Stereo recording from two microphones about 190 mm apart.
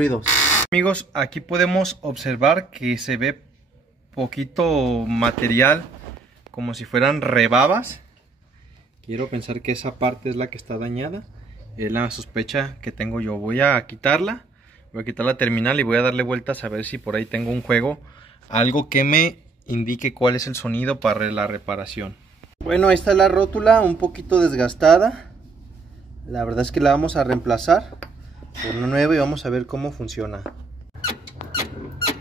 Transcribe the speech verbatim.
ruidos. Amigos, aquí podemos observar que se ve poquito material, como si fueran rebabas. Quiero pensar que esa parte es la que está dañada. Es la sospecha que tengo yo. Voy a quitarla. Voy a quitar la terminal y voy a darle vueltas a ver si por ahí tengo un juego. Algo que me indique cuál es el sonido para la reparación. Bueno, esta es la rótula, un poquito desgastada. La verdad es que la vamos a reemplazar por una nueva y vamos a ver cómo funciona.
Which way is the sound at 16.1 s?
5° left (ahead or behind).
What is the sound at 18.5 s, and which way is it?
Speech, 40° left (ahead or behind).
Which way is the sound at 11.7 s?
10° right (ahead or behind).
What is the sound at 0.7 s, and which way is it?
Speech, 5° left (ahead or behind).